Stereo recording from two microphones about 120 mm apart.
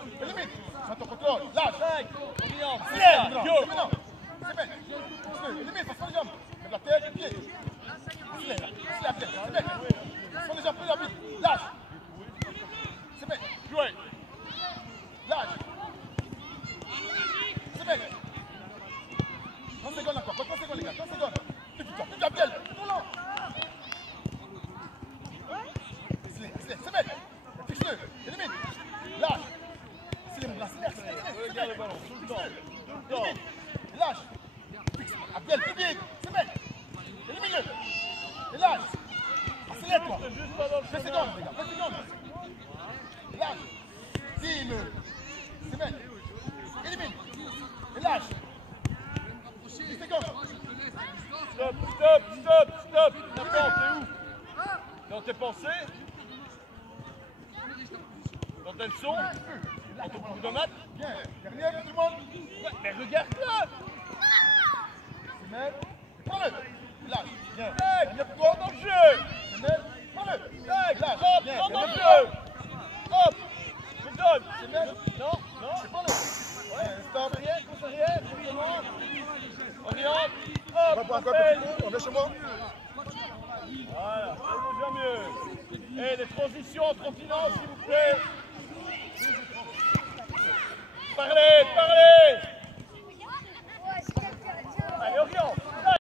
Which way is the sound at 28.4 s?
15° right (ahead or behind).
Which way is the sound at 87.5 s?
60° left (ahead or behind).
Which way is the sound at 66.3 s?
10° right (ahead or behind).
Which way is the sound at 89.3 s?
65° left (ahead or behind).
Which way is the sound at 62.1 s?
50° right (ahead or behind).